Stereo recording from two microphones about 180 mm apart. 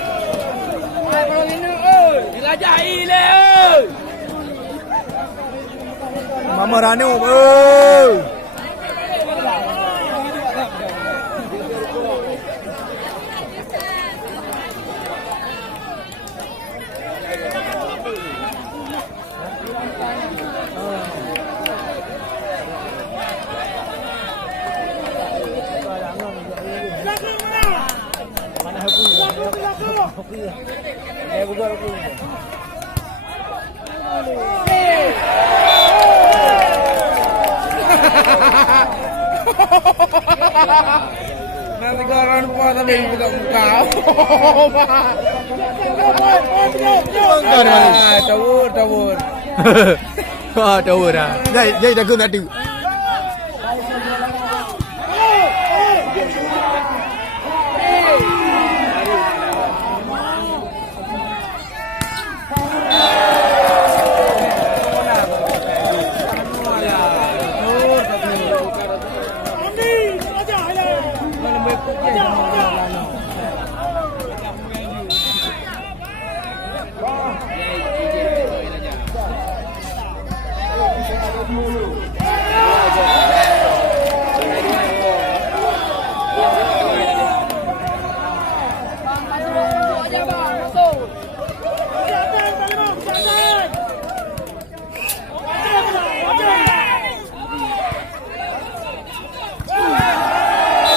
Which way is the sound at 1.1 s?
45° left (ahead or behind).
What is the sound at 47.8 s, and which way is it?
Speech, 55° left (ahead or behind).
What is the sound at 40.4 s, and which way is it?
Speech, 50° left (ahead or behind).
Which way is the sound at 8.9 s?
50° left (ahead or behind).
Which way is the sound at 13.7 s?
50° left (ahead or behind).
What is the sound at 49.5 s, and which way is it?
Speech, 10° left (ahead or behind).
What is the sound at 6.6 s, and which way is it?
Speech, 15° left (ahead or behind).